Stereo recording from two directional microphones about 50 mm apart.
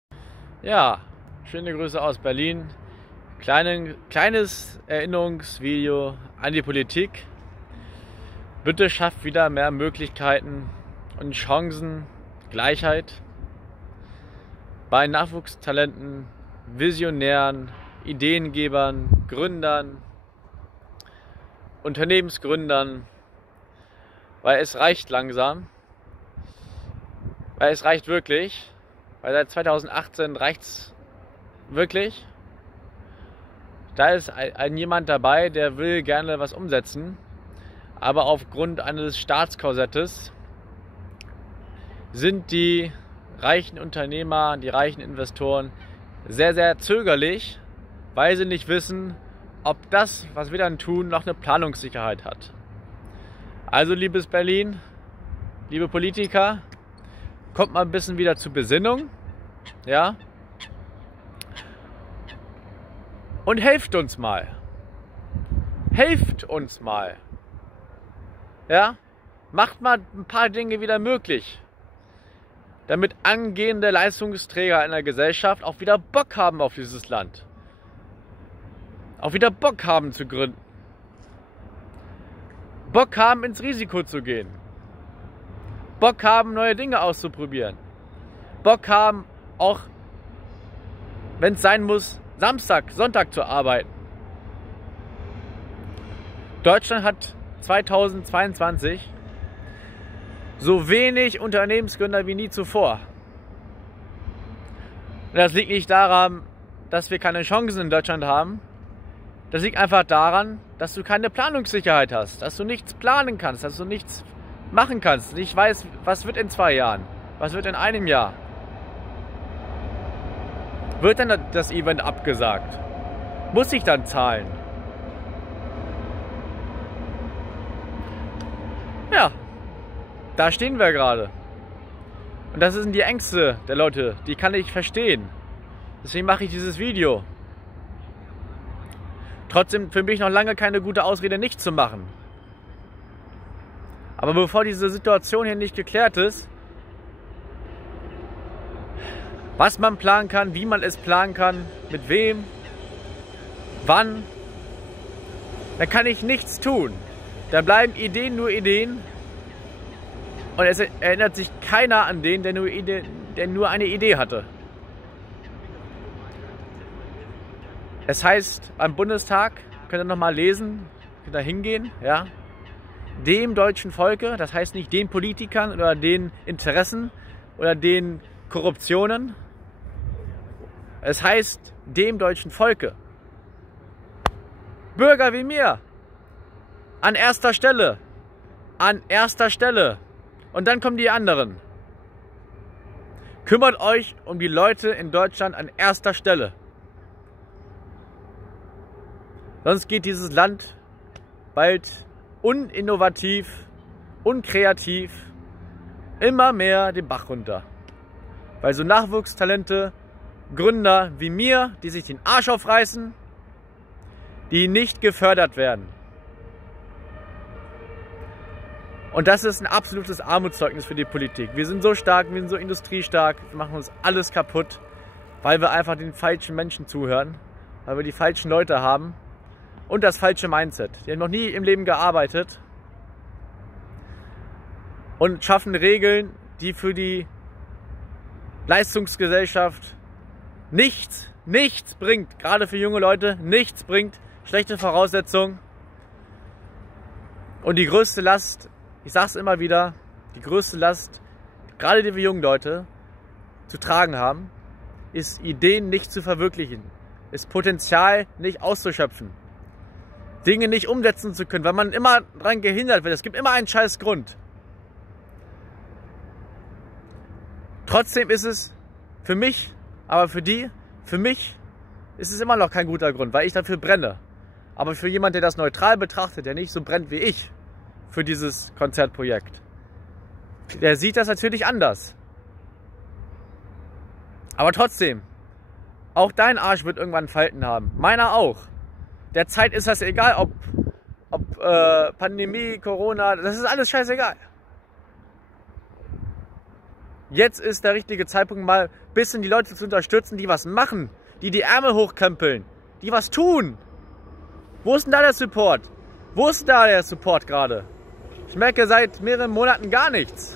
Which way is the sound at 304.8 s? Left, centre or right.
Left.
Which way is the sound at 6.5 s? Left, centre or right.
Centre.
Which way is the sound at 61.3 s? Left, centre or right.
Left.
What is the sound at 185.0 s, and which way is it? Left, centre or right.
Speech, left.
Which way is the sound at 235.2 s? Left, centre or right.
Left.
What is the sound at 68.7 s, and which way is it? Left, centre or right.
Speech, left.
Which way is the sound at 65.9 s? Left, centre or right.
Left.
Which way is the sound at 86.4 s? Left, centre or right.
Left.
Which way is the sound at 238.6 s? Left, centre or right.
Left.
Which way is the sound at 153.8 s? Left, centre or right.
Left.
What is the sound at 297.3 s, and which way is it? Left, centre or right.
Speech, left.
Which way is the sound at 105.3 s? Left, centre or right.
Left.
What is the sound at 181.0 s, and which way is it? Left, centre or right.
Speech, left.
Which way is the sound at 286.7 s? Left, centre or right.
Left.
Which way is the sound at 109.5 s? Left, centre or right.
Left.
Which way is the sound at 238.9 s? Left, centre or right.
Left.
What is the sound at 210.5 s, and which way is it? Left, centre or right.
Speech, left.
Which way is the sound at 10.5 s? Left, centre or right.
Left.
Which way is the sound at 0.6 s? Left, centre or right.
Left.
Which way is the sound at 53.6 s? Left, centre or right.
Left.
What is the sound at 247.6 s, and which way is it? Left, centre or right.
A man's voice, left.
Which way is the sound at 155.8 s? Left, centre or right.
Left.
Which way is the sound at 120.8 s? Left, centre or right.
Left.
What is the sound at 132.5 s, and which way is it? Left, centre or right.
Speech, left.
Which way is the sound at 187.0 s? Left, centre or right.
Left.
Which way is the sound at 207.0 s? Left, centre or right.
Left.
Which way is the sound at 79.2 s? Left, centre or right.
Left.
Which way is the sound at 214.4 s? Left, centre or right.
Left.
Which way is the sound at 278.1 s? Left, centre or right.
Left.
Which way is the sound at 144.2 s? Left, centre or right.
Left.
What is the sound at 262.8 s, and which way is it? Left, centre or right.
Speech, left.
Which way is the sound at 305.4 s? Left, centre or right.
Left.